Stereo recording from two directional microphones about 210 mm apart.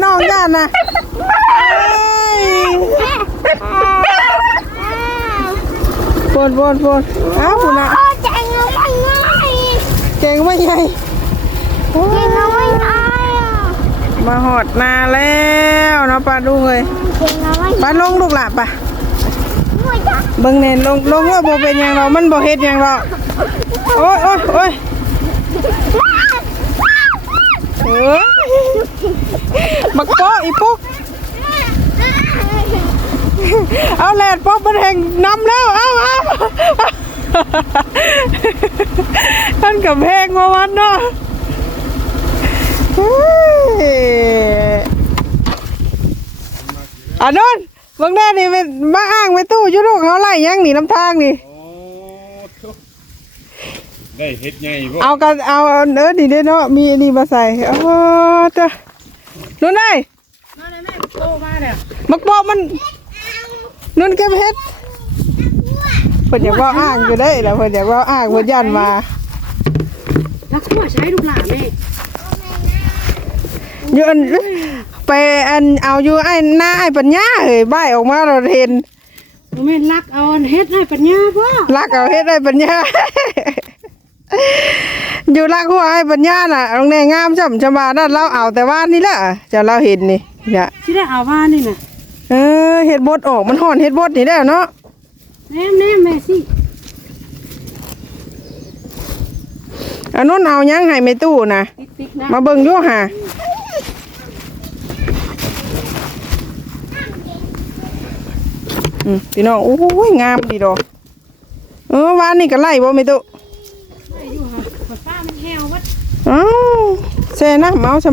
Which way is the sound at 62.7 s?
45° right (ahead or behind).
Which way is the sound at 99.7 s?
Centre (ahead or behind).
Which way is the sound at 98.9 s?
20° left (ahead or behind).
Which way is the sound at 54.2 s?
35° left (ahead or behind).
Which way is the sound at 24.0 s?
10° left (ahead or behind).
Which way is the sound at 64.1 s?
15° left (ahead or behind).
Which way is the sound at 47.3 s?
Centre (ahead or behind).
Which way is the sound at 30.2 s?
10° right (ahead or behind).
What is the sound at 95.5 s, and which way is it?
Speech, 45° right (ahead or behind).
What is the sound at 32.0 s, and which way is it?
Children playing, 55° left (ahead or behind).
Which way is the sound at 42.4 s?
10° left (ahead or behind).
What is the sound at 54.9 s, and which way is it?
Speech, centre (ahead or behind).